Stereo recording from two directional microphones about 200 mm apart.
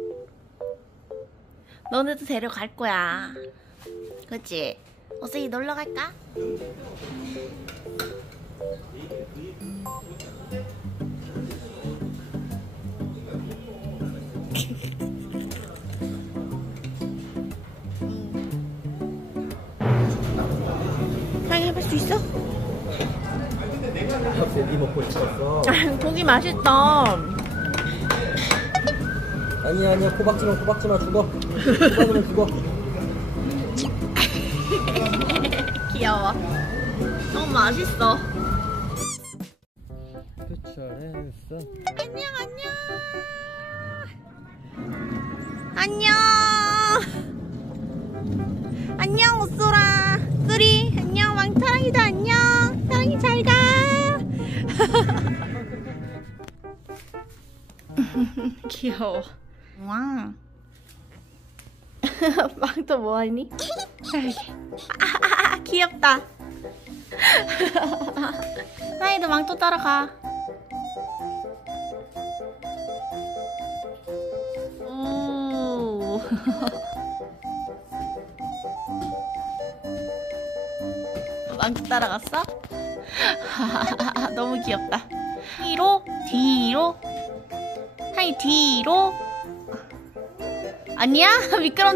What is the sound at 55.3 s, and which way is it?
Music, 65° left (ahead or behind).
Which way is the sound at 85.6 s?
5° left (ahead or behind).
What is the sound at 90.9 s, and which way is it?
A child's voice, 10° left (ahead or behind).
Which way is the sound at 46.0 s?
5° left (ahead or behind).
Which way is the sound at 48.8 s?
5° right (ahead or behind).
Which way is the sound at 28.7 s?
Centre (ahead or behind).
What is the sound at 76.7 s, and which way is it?
Music, 15° right (ahead or behind).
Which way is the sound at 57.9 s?
5° left (ahead or behind).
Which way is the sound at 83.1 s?
Centre (ahead or behind).